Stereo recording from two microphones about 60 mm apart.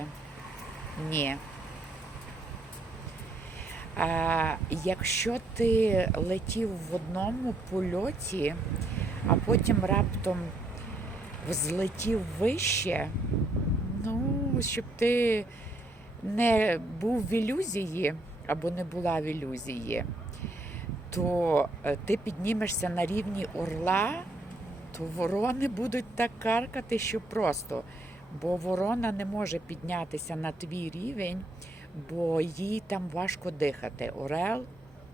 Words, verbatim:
Ні. А, якщо ти летів в одному польоті, а потім раптом взлетів вище, ну, щоб ти не був в ілюзії, або не була в ілюзії, то ти піднімешся на рівні орла, то ворони будуть так каркати, що просто. Бо ворона не може піднятися на твій рівень, бо їй там важко дихати. Орел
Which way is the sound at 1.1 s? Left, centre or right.
Left.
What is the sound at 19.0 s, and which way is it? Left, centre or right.
Speech, left.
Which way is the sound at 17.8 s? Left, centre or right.
Left.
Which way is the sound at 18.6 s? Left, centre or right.
Left.